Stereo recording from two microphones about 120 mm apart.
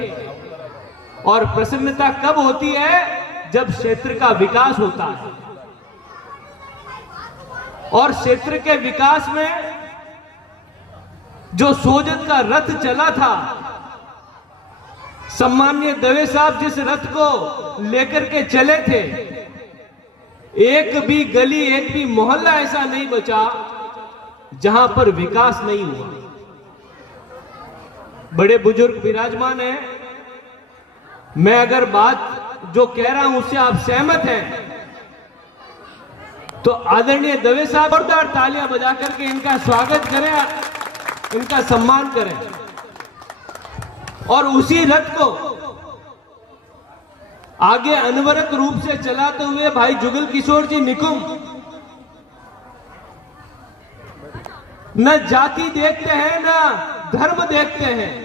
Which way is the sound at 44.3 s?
65° left (ahead or behind).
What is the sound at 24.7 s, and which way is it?
A man's voice, 60° left (ahead or behind).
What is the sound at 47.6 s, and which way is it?
A man's voice, 60° left (ahead or behind).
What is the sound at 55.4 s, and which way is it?
A man's voice, 65° left (ahead or behind).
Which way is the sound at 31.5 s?
65° left (ahead or behind).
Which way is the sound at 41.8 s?
60° left (ahead or behind).